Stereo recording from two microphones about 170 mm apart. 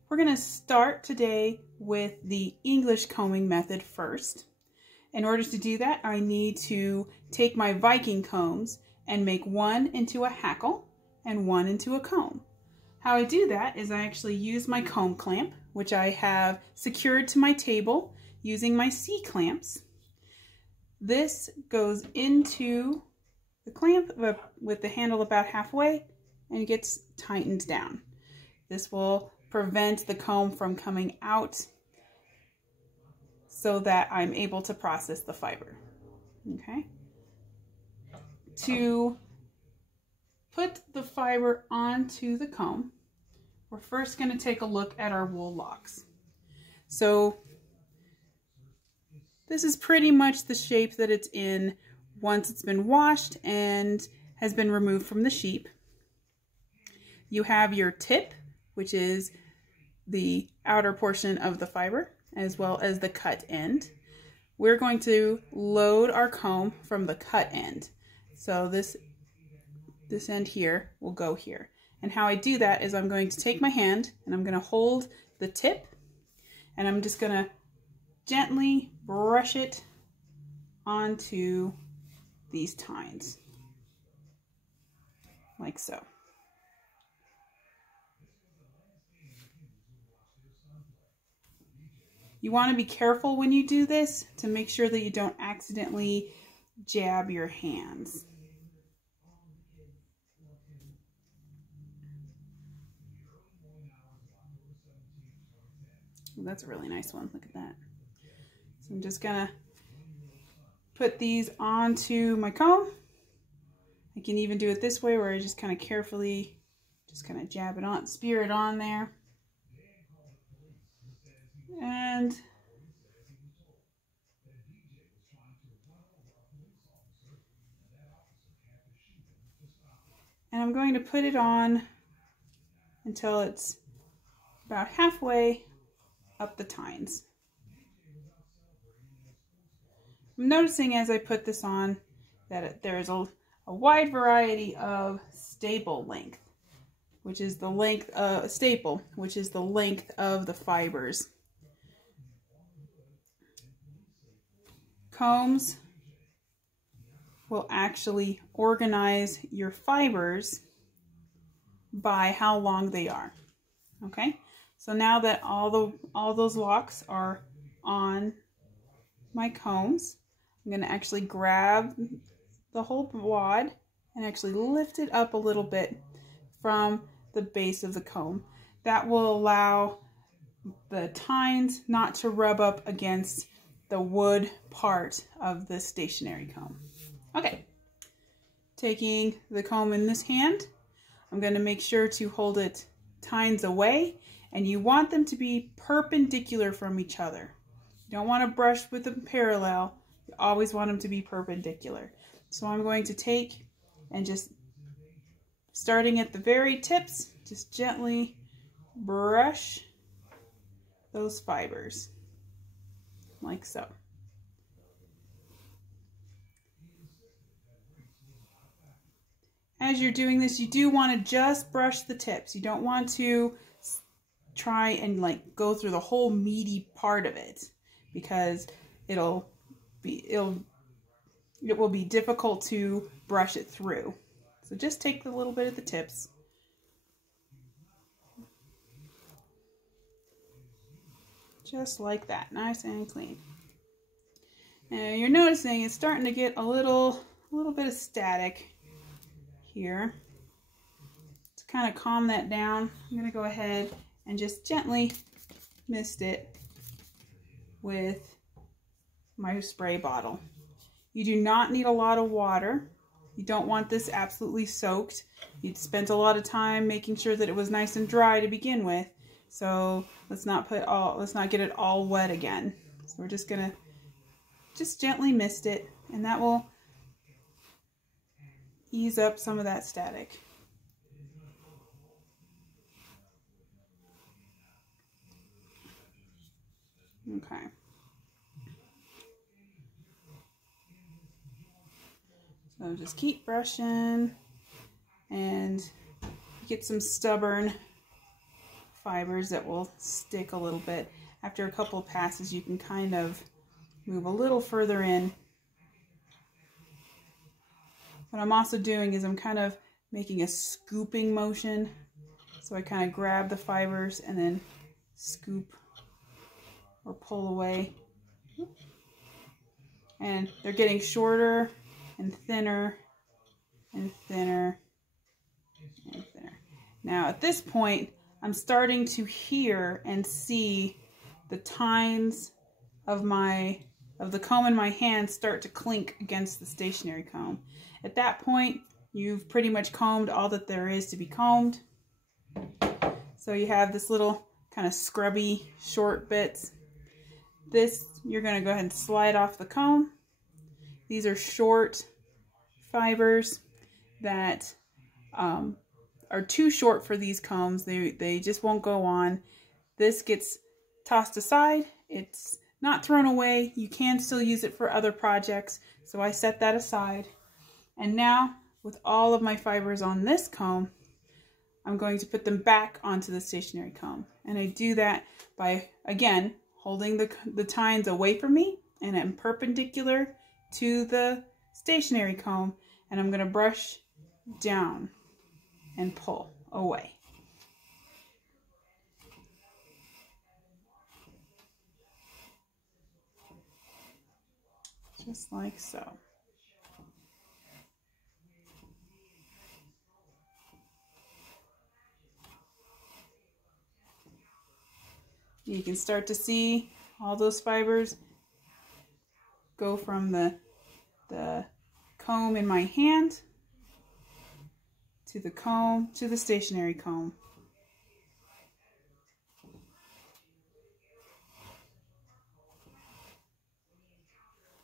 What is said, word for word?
We're going to start today with the English combing method first. In order to do that, I need to take my Viking combs and make one into a hackle and one into a comb. How I do that is I actually use my comb clamp, which I have secured to my table using my C-clamps. This goes into the clamp with the handle about halfway and gets tightened down. This will prevent the comb from coming out so that I'm able to process the fiber. Okay. To put the fiber onto the comb, we're first going to take a look at our wool locks. So this is pretty much the shape that it's in once it's been washed and has been removed from the sheep. You have your tip, which is the outer portion of the fiber, as well as the cut end. We're going to load our comb from the cut end. So this, this end here will go here. And how I do that is I'm going to take my hand and I'm going to hold the tip and I'm just going to gently brush it onto these tines, like so. You want to be careful when you do this to make sure that you don't accidentally jab your hands. Well, that's a really nice one. Look at that. So I'm just gonna put these onto my comb. I can even do it this way where I just kind of carefully just kind of jab it on, spear it on there. And and I'm going to put it on until it's about halfway up the tines. I'm noticing as I put this on that there's a, a wide variety of staple length, which is the length of uh, staple, which is the length of the fibers. Combs will actually organize your fibers by how long they are. Okay, so now that all the all those locks are on my combs, I'm going to actually grab the whole wad and actually lift it up a little bit from the base of the comb. That will allow the tines not to rub up against the wood part of the stationary comb. Okay, taking the comb in this hand, I'm going to make sure to hold it tines away, and you want them to be perpendicular from each other. You don't want to brush with them parallel. You always want them to be perpendicular. So I'm going to take and just, starting at the very tips, just gently brush those fibers. Like so. As you're doing this, you do want to just brush the tips. You don't want to try and like go through the whole meaty part of it, because it'll be it'll it will be difficult to brush it through. So just take a little bit of the tips. Just like that, nice and clean. Now you're noticing it's starting to get a little a little bit of static here. To kind of calm that down, I'm going to go ahead and just gently mist it with my spray bottle. You do not need a lot of water. You don't want this absolutely soaked. You'd spent a lot of time making sure that it was nice and dry to begin with. So let's not put all, let's not get it all wet again. So we're just going to just gently mist it, and that will ease up some of that static. Okay. So just keep brushing, and get some stubborn fibers that will stick a little bit. After a couple of passes, you can kind of move a little further in. What I'm also doing is I'm kind of making a scooping motion. So I kind of grab the fibers and then scoop or pull away. And they're getting shorter and thinner and thinner and thinner. Now at this point, I'm starting to hear and see the tines of my of the comb in my hand start to clink against the stationary comb. At that point, you've pretty much combed all that there is to be combed. So you have this little kind of scrubby short bits. This, you're going to go ahead and slide off the comb. These are short fibers that um, are too short for these combs. They, they just won't go on. This gets tossed aside. It's not thrown away. You can still use it for other projects. So I set that aside. And now, with all of my fibers on this comb, I'm going to put them back onto the stationary comb. And I do that by, again, holding the, the tines away from me, and I'm perpendicular to the stationary comb, and I'm going to brush down and pull away. Just like so. You can start to see all those fibers go from the, the comb in my hand to the comb, to the stationary comb.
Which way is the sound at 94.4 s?
15° left (ahead or behind).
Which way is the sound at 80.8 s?
15° left (ahead or behind).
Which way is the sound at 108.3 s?
15° left (ahead or behind).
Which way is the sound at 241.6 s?
20° left (ahead or behind).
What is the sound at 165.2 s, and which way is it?
Speech, 15° left (ahead or behind).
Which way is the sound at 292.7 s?
20° left (ahead or behind).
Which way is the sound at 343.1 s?
15° left (ahead or behind).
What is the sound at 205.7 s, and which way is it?
Speech, 20° left (ahead or behind).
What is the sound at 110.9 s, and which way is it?
Speech, 15° left (ahead or behind).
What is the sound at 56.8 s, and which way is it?
Speech, 15° left (ahead or behind).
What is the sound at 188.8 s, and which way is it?
Speech, 20° left (ahead or behind).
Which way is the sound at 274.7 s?
20° left (ahead or behind).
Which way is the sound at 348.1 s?
15° left (ahead or behind).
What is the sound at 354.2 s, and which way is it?
Speech, 15° left (ahead or behind).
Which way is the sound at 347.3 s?
15° left (ahead or behind).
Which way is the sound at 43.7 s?
10° left (ahead or behind).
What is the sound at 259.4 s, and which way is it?
Speech, 15° left (ahead or behind).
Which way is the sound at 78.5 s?
15° left (ahead or behind).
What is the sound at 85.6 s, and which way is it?
Speech, 15° left (ahead or behind).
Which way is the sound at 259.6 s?
20° left (ahead or behind).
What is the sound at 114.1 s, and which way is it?
Speech, 15° left (ahead or behind).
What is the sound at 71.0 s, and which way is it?
Speech, 15° left (ahead or behind).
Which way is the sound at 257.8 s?
15° left (ahead or behind).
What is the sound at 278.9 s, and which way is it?
Speech, 20° left (ahead or behind).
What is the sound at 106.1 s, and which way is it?
Speech, 20° left (ahead or behind).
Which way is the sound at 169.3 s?
15° left (ahead or behind).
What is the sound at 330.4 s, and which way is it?
Speech, 20° left (ahead or behind).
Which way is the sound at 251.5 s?
20° left (ahead or behind).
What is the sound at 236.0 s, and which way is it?
Speech, 20° left (ahead or behind).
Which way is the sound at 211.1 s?
20° left (ahead or behind).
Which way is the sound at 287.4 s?
20° left (ahead or behind).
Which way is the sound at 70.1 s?
20° left (ahead or behind).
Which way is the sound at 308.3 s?
20° left (ahead or behind).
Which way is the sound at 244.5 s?
20° left (ahead or behind).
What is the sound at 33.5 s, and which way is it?
Speech, 15° left (ahead or behind).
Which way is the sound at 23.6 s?
15° left (ahead or behind).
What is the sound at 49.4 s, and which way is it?
Speech, 15° left (ahead or behind).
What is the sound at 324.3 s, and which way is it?
A woman's voice, 15° left (ahead or behind).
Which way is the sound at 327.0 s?
15° left (ahead or behind).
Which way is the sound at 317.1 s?
20° left (ahead or behind).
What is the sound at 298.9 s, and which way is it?
A woman's voice, 15° left (ahead or behind).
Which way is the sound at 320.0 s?
20° left (ahead or behind).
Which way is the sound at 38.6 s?
10° left (ahead or behind).